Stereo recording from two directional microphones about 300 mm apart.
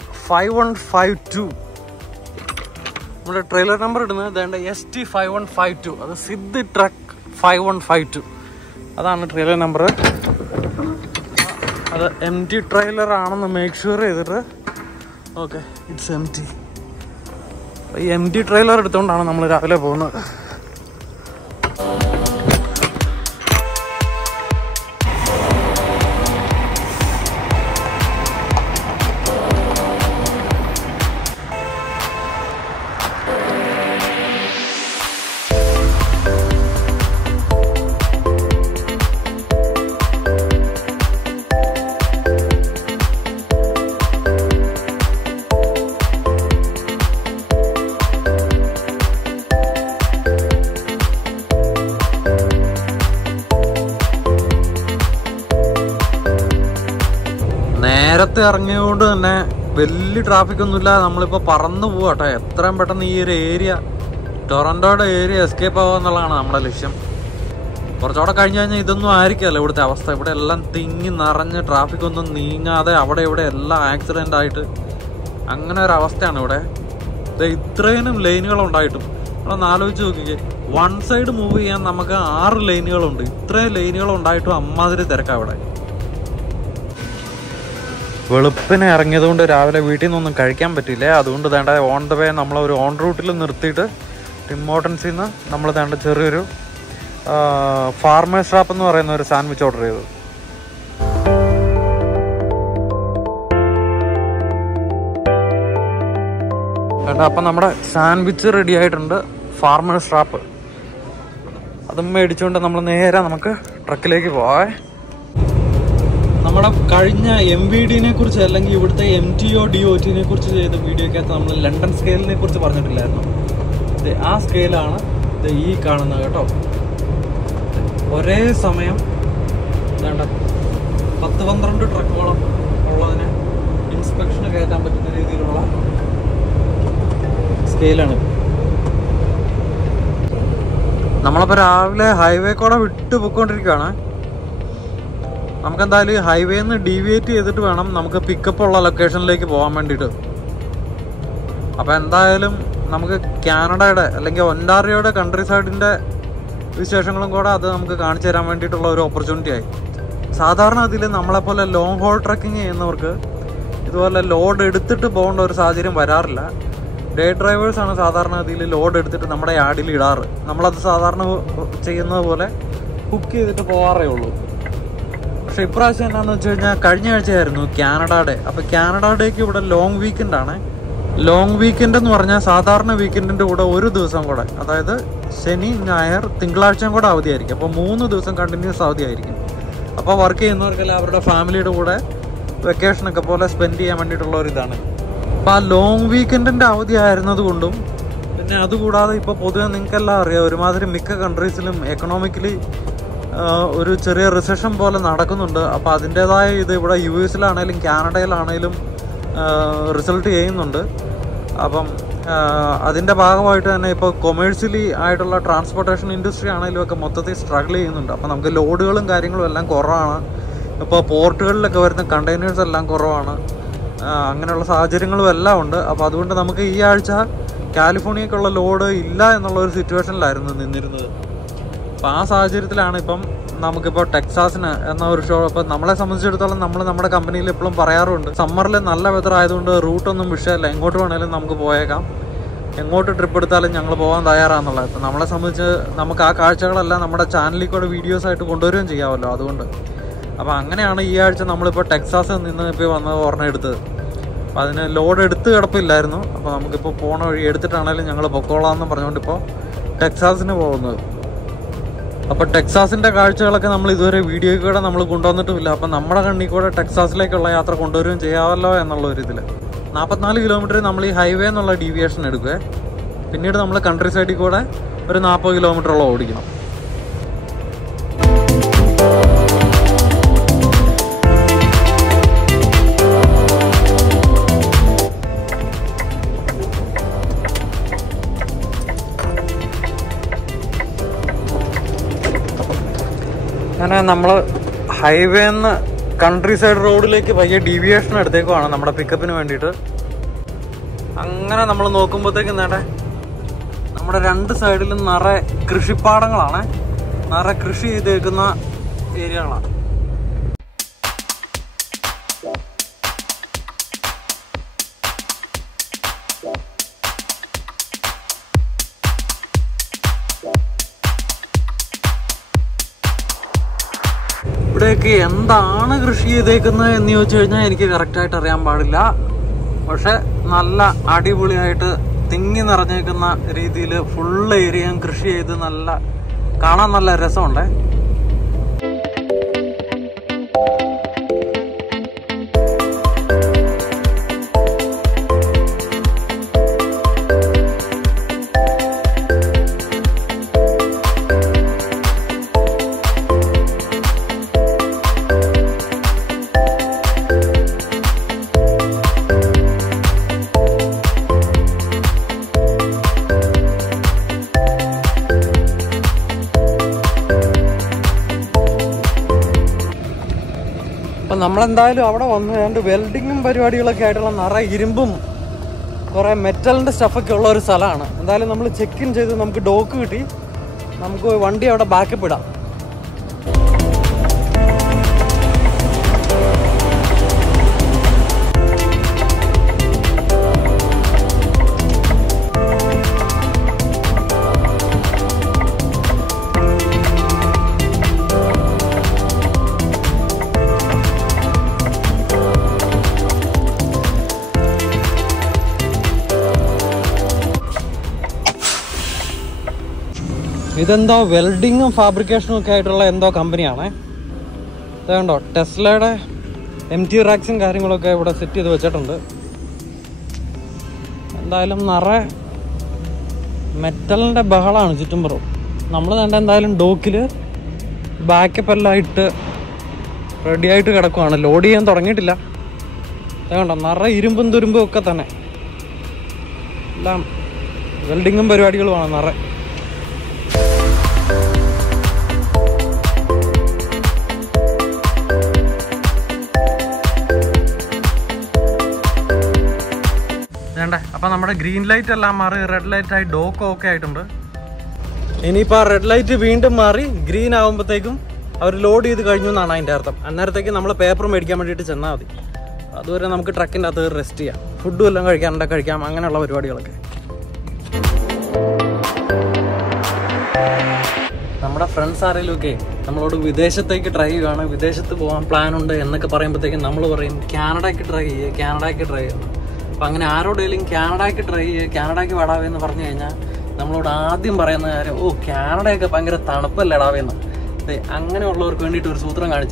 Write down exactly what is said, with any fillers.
five one five two. നമ്മുടെ trailer number ഇടുന്നത് വേണ്ട S T five one five to. അത് Siddh truck five one five to അതാണ് trailer number. അത് M T trailer ആണെന്ന് make sure ചെയ്തിട്ട് ഓക്കെ ഇറ്റ്സ് എം ടി. ഈ M T trailer എടുത്തുകൊണ്ടാണ് നമ്മൾ രാവിലെ പോകുന്നത്. നേരത്തെ ഇറങ്ങിയതുകൊണ്ട് തന്നെ വലിയ ട്രാഫിക് ഒന്നുമില്ല. നമ്മളിപ്പോൾ പറന്നു പോവാട്ടോ. എത്രയും പെട്ടെന്ന് ഈ ഒരു ഏരിയ, ടൊറന്റോയുടെ ഏരിയ എസ്കേപ്പ് ആവുക എന്നുള്ളതാണ് നമ്മുടെ ലക്ഷ്യം. കുറച്ചുകൂടെ കഴിഞ്ഞ് കഴിഞ്ഞാൽ ഇതൊന്നും ആയിരിക്കുമല്ലോ ഇവിടുത്തെ അവസ്ഥ. ഇവിടെ എല്ലാം തിങ്ങി നിറഞ്ഞ് ട്രാഫിക് ഒന്നും നീങ്ങാതെ അവിടെ ഇവിടെ എല്ലാം ആക്സിഡൻ്റ് ആയിട്ട് അങ്ങനെ ഒരു അവസ്ഥയാണ് ഇവിടെ. ഇത്രയും ലൈനുകളുണ്ടായിട്ടും നമ്മളൊന്ന് ആലോചിച്ച് നോക്കിക്കേ. വൺ സൈഡ് മൂവ് ചെയ്യാൻ നമുക്ക് ആറ് ലൈനുകളുണ്ട്. ഇത്രയും ലൈനുകളുണ്ടായിട്ടും അമ്മാതിരി തിരക്കാണ് ഇവിടെ. വെളുപ്പിനെ ഇറങ്ങിയത് കൊണ്ട് രാവിലെ വീട്ടിൽ നിന്നൊന്നും കഴിക്കാൻ പറ്റില്ല. അതുകൊണ്ട് വേണ്ട ഓൺ ദ വേ നമ്മളൊരു ഓൺ റൂട്ടിൽ നിർത്തിയിട്ട് ടിം ഹോർട്ടൻസിൽ നിന്ന് നമ്മൾ വേണ്ട ചെറിയൊരു ഫാർമേഴ്സ് ഷോപ്പ് എന്ന് പറയുന്ന ഒരു സാൻഡ്വിച്ച് ഓർഡർ ചെയ്തു. ഏട്ടാ അപ്പം നമ്മുടെ സാൻഡ്വിച്ച് റെഡി ആയിട്ടുണ്ട്. ഫാർമേഴ്സ് ഷോപ്പ് അതും മേടിച്ചുകൊണ്ട് നമ്മൾ നേരെ നമുക്ക് ട്രക്കിലേക്ക് പോവാം. നമ്മുടെ കഴിഞ്ഞ എം വി ഡിനെ കുറിച്ച് അല്ലെങ്കിൽ ഇവിടുത്തെ M T O D O ടിനെ കുറിച്ച് ചെയ്ത വീഡിയോക്കകത്ത് നമ്മൾ ലണ്ടൻ സ്കെയിലിനെ കുറിച്ച് പറഞ്ഞിട്ടില്ലായിരുന്നു. ആ സ്കെയിലാണ് ഈ കാണുന്നത് കേട്ടോ. ഒരേ സമയം വേണ്ട പത്ത് പന്ത്രണ്ട് ട്രക്കുകളും ഉള്ളതിനെ ഇൻസ്പെക്ഷന് കയറ്റാൻ പറ്റുന്ന രീതിയിലുള്ള സ്കെയിലാണ്. നമ്മളപ്പോൾ രാവിലെ ഹൈവേ കൂടെ വിട്ട് പോയിക്കൊണ്ടിരിക്കുകയാണ്. നമുക്കെന്തായാലും ഈ ഹൈവേന്ന് ഡീവിയേറ്റ് ചെയ്തിട്ട് വേണം നമുക്ക് പിക്കപ്പ് ഉള്ള ലൊക്കേഷനിലേക്ക് പോകാൻ വേണ്ടിയിട്ട്. അപ്പോൾ എന്തായാലും നമുക്ക് കാനഡയുടെ അല്ലെങ്കിൽ ഒൻറ്റാറിയോയുടെ കൺട്രി സൈഡിൻ്റെ വിശേഷങ്ങളും കൂടെ അത് നമുക്ക് കാണിച്ചു തരാൻ വേണ്ടിയിട്ടുള്ള ഒരു ഓപ്പർച്യൂണിറ്റി ആയി. സാധാരണ അതിൽ നമ്മളെപ്പോലെ ലോങ് ഹോൾ ട്രക്കിങ് ചെയ്യുന്നവർക്ക് ഇതുപോലെ ലോഡ് എടുത്തിട്ട് പോകേണ്ട ഒരു സാഹചര്യം വരാറില്ല. ഡേ ഡ്രൈവേഴ്സാണ് സാധാരണ അതിൽ ലോഡ് എടുത്തിട്ട് നമ്മുടെ യാർഡിൽ ഇടാറ്. നമ്മളത് സാധാരണ ചെയ്യുന്നത് പോലെ കുക്ക് ചെയ്തിട്ട് പോകാറേ ഉള്ളൂ. പക്ഷെ ഇപ്രാവശ്യം എന്താണെന്ന് വെച്ച് കഴിഞ്ഞാൽ കഴിഞ്ഞ ആഴ്ചയായിരുന്നു കാനഡ ഡേ. അപ്പോൾ കാനഡ ഡേക്ക് ഇവിടെ ലോങ് വീക്കെൻഡ് ആണ്. ലോങ് വീക്കെൻഡ് എന്ന് പറഞ്ഞാൽ സാധാരണ വീക്കെൻഡിൻ്റെ കൂടെ ഒരു ദിവസം കൂടെ, അതായത് ശനി ഞായർ തിങ്കളാഴ്ചയും കൂടെ അവധിയായിരിക്കും. അപ്പോൾ മൂന്ന് ദിവസം കണ്ടിന്യൂസ് അവധിയായിരിക്കും. അപ്പോൾ വർക്ക് ചെയ്യുന്നവർക്കെല്ലാം അവരുടെ ഫാമിലിയുടെ കൂടെ വെക്കേഷനൊക്കെ പോലെ സ്പെൻഡ് ചെയ്യാൻ വേണ്ടിയിട്ടുള്ള ഒരു ഇതാണ്. അപ്പോൾ ആ ലോങ് വീക്കെൻഡിൻ്റെ അവധി ആയിരുന്നത് കൊണ്ടും പിന്നെ അതുകൂടാതെ ഇപ്പോൾ പൊതുവെ നിങ്ങൾക്കെല്ലാം അറിയാം ഒരുമാതിരി മിക്ക കൺട്രീസിലും എക്കണോമിക്കലി ഒരു ചെറിയ റിസഷൻ പോലെ നടക്കുന്നുണ്ട്. അപ്പോൾ അതിൻ്റേതായ ഇത് ഇവിടെ യു എസിലാണേലും കാനഡയിലാണേലും റിസൾട്ട് ചെയ്യുന്നുണ്ട്. അപ്പം അതിൻ്റെ ഭാഗമായിട്ട് തന്നെ ഇപ്പോൾ കൊമേഴ്സ്യലി ആയിട്ടുള്ള ട്രാൻസ്പോർട്ടേഷൻ ഇൻഡസ്ട്രി ആണെങ്കിലും ഒക്കെ മൊത്തത്തിൽ സ്ട്രഗിൾ ചെയ്യുന്നുണ്ട്. അപ്പോൾ നമുക്ക് ലോഡുകളും കാര്യങ്ങളും എല്ലാം കുറവാണ്. ഇപ്പോൾ പോർട്ടുകളിലൊക്കെ വരുന്ന കണ്ടെയ്നേഴ്സ് എല്ലാം കുറവാണ്. അങ്ങനെയുള്ള സാഹചര്യങ്ങളും എല്ലാം ഉണ്ട്. അപ്പോൾ അതുകൊണ്ട് നമുക്ക് ഈ ആഴ്ച കാലിഫോർണിയക്കുള്ള ലോഡ് ഇല്ല എന്നുള്ള ഒരു സിറ്റുവേഷനിലായിരുന്നു നിന്നിരുന്നത്. അപ്പോൾ ആ സാഹചര്യത്തിലാണ് ഇപ്പം നമുക്കിപ്പോൾ ടെക്സാസിന് എന്ന ഒരു ഷോ. അപ്പോൾ നമ്മളെ സംബന്ധിച്ചിടത്തോളം നമ്മൾ നമ്മുടെ കമ്പനിയിൽ എപ്പോഴും പറയാറുണ്ട് സമ്മറിൽ നല്ല വെതർ ആയതുകൊണ്ട് റൂട്ടൊന്നും വിഷയമല്ല, എങ്ങോട്ട് വേണേലും നമുക്ക് പോയേക്കാം, എങ്ങോട്ട് ട്രിപ്പ് എടുത്താലും ഞങ്ങൾ പോകാൻ തയ്യാറാണെന്നുള്ളത്. ഇപ്പം നമ്മളെ സംബന്ധിച്ച് നമുക്ക് ആ കാഴ്ചകളെല്ലാം നമ്മുടെ ചാനലിൽ കൂടെ വീഡിയോസായിട്ട് കൊണ്ടുവരികയും ചെയ്യാമല്ലോ. അതുകൊണ്ട് അപ്പോൾ അങ്ങനെയാണ് ഈ ആഴ്ച നമ്മളിപ്പോൾ ടെക്സാസിൽ നിന്ന് ഇപ്പോൾ വന്നത് ഒരെണ്ണം എടുത്തത്. അപ്പോൾ അതിന് ലോഡ് എടുത്ത് കിടപ്പില്ലായിരുന്നു. അപ്പോൾ നമുക്കിപ്പോൾ പോണ വഴി എടുത്തിട്ടാണെങ്കിലും ഞങ്ങൾ പൊക്കോളാമെന്ന് പറഞ്ഞുകൊണ്ട് ഇപ്പോൾ ടെക്സാസിന് പോകുന്നത്. അപ്പോൾ ടെക്സാസിൻ്റെ കാഴ്ചകളൊക്കെ നമ്മൾ ഇതുവരെ വീഡിയോയിൽ കൂടെ നമ്മൾ കൊണ്ടുവന്നിട്ടുമില്ല. അപ്പം നമ്മുടെ കണ്ണിൽ കൂടെ ടെക്സാസിലേക്കുള്ള യാത്ര കൊണ്ടുവരികയും ചെയ്യാമല്ലോ എന്നുള്ള ഒരു ഇതിൽ നാൽപ്പത്തിനാല് കിലോമീറ്റർ നമ്മൾ ഈ ഹൈവേ എന്നുള്ള ഡീവിയേഷൻ എടുക്കുക. പിന്നീട് നമ്മൾ കൺട്രി സൈഡിൽ കൂടെ ഒരു നാൽപ്പത് കിലോമീറ്ററോളം ഓടിക്കണം. അങ്ങനെ നമ്മൾ ഹൈവേന്ന് കൺട്രി സൈഡ് റോഡിലേക്ക് പയ്യെ ഡീവിയേഷൻ എടുത്തേക്കുവാണ് നമ്മുടെ പിക്കപ്പിന് വേണ്ടിയിട്ട്. അങ്ങനെ നമ്മൾ നോക്കുമ്പോഴത്തേക്കും നേടെ നമ്മുടെ രണ്ട് സൈഡിലും നിറയെ കൃഷിപ്പാടങ്ങളാണ്, നിറയെ കൃഷി ചെയ്തേക്കുന്ന ഏരിയകളാണ്. ഇവിടെയൊക്കെ എന്താണ് കൃഷി ചെയ്തേക്കുന്നത് എന്ന് ചോദിച്ചു കഴിഞ്ഞാൽ എനിക്ക് കറക്റ്റായിട്ട് അറിയാൻ പാടില്ല. പക്ഷെ നല്ല അടിപൊളിയായിട്ട് തിങ്ങി നിറഞ്ഞേക്കുന്ന രീതിയിൽ ഫുൾ ഏരിയയും കൃഷി ചെയ്ത് നല്ല കാണാൻ നല്ല രസമുണ്ട്. നമ്മളെന്തായാലും അവിടെ വന്നു ഏതാണ്ട് വെൽഡിങ്ങും പരിപാടികളൊക്കെ ആയിട്ടുള്ള നിറയെ ഇരുമ്പും കുറേ മെറ്റലിൻ്റെ സ്റ്റഫൊക്കെ ഉള്ള ഒരു സ്ഥലമാണ്. എന്തായാലും നമ്മൾ ചെക്ക് ഇൻ ചെയ്ത് നമുക്ക് ഡോക്ക് കിട്ടി, നമുക്ക് വണ്ടി അവിടെ ബാക്കപ്പ് ഇടാം. ഇതെന്തോ വെൽഡിങ്ങും ഫാബ്രിക്കേഷനും ഒക്കെ ആയിട്ടുള്ള എന്തോ കമ്പനിയാണേ. ഇതുണ്ടോ ടെസ്ലയുടെ എം ടി റാക്സും കാര്യങ്ങളൊക്കെ ഇവിടെ സെറ്റ് ചെയ്ത് വെച്ചിട്ടുണ്ട്. എന്തായാലും നിറയെ മെറ്റലിൻ്റെ ബഹളമാണ് ചുറ്റുംപുറം. നമ്മൾ കണ്ട എന്തായാലും ഡോക്കിൽ ബാക്കപ്പ് എല്ലാം ഇട്ട് റെഡിയായിട്ട് കിടക്കുവാണ്. ലോഡ് ചെയ്യാൻ തുടങ്ങിയിട്ടില്ല. അതുകൊണ്ടോ നിറയെ ഇരുമ്പും തുരുമ്പും ഒക്കെ തന്നെ എല്ലാം വെൽഡിങ്ങും പരിപാടികളുമാണ് നിറയെ. വേണ്ടേ അപ്പം നമ്മുടെ ഗ്രീൻ ലൈറ്റ് എല്ലാം മാറി റെഡ് ലൈറ്റായി ഡോക്ക് ഓക്കെ ആയിട്ടുണ്ട്. ഇനിയിപ്പോൾ ആ റെഡ് ലൈറ്റ് വീണ്ടും മാറി ഗ്രീൻ ആകുമ്പോഴത്തേക്കും അവർ ലോഡ് ചെയ്ത് കഴിഞ്ഞു എന്നാണ് അതിൻ്റെ അർത്ഥം. അന്നേരത്തേക്ക് നമ്മൾ പേപ്പർ മേടിക്കാൻ വേണ്ടിയിട്ട് ചെന്നാൽ മതി. അതുവരെ നമുക്ക് ട്രക്കിൻ്റെ അകത്ത് റെസ്റ്റ് ചെയ്യാം, ഫുഡും എല്ലാം കഴിക്കാനുണ്ട് കഴിക്കാം, അങ്ങനെയുള്ള പരിപാടികളൊക്കെ. നമ്മുടെ ഫ്രണ്ട്സ് ആരെങ്കിലും ഒക്കെ നമ്മളോട് വിദേശത്തേക്ക് ട്രൈ ചെയ്യുകയാണ്, വിദേശത്ത് പോകാൻ പ്ലാനുണ്ട് എന്നൊക്കെ പറയുമ്പോഴത്തേക്കും നമ്മൾ പറയും കാനഡയ്ക്ക് ട്രൈ ചെയ്യുക, കാനഡയ്ക്ക് ട്രൈ ചെയ്യുന്നു. അപ്പം അങ്ങനെ ആരോടെങ്കിലും കാനഡയ്ക്ക് ട്രൈ ചെയ്യുക, കാനഡയ്ക്ക് വടാവെന്ന് പറഞ്ഞു കഴിഞ്ഞാൽ നമ്മളോട് ആദ്യം പറയുന്ന കാര്യം, ഓ കാനഡയൊക്കെ ഭയങ്കര തണുപ്പല്ലേ ഇടാവേന്ന്. അങ്ങനെയുള്ളവർക്ക് വേണ്ടിയിട്ട് ഒരു സൂത്രം കാണിച്ചു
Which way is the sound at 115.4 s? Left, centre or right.
Centre.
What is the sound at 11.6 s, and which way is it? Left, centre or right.
Speech, centre.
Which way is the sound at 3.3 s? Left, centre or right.
Centre.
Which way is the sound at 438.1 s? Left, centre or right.
Centre.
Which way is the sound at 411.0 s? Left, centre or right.
Centre.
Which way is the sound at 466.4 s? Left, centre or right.
Centre.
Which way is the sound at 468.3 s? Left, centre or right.
Centre.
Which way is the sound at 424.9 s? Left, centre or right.
Right.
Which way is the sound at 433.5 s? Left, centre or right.
Centre.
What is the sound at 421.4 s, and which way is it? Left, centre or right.
Speech, centre.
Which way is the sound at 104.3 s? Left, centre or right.
Centre.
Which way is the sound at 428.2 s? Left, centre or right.
Centre.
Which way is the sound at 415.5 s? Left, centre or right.
Centre.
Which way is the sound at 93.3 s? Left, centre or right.
Centre.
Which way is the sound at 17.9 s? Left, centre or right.
Centre.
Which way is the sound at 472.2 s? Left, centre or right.
Centre.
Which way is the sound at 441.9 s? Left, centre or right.
Centre.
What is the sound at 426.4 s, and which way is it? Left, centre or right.
Speech, centre.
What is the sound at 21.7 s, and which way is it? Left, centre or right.
Music, centre.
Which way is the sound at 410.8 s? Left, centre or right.
Centre.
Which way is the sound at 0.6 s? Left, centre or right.
Centre.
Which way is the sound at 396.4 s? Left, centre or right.
Centre.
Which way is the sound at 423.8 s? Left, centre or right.
Centre.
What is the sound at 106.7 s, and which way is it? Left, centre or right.
Speech, centre.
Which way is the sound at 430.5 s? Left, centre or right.
Centre.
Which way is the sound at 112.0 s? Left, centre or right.
Centre.